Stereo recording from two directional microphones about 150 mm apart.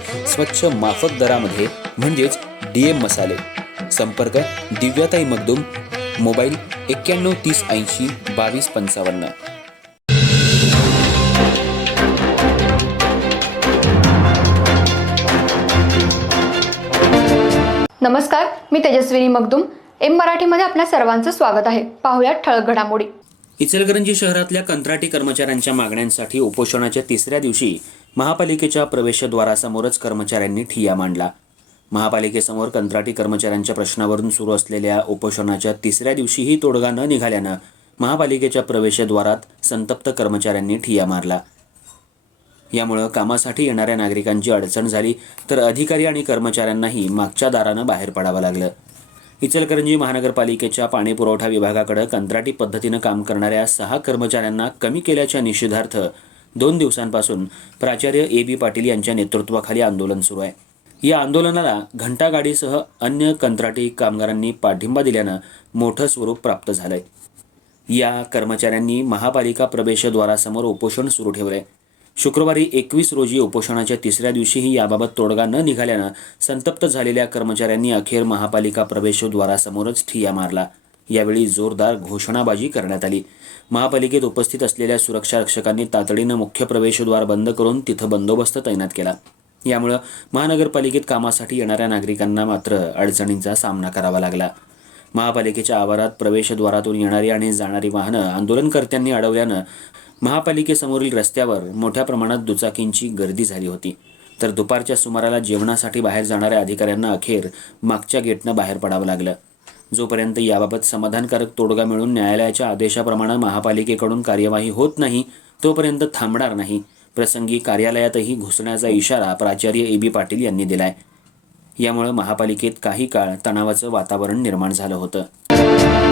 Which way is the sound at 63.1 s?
40° left (ahead or behind).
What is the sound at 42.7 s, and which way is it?
Speech, 35° left (ahead or behind).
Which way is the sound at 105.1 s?
50° left (ahead or behind).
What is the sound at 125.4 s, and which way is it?
Music, centre (ahead or behind).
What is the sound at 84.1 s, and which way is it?
Speech, 45° left (ahead or behind).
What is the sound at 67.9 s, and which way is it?
Speech, 45° left (ahead or behind).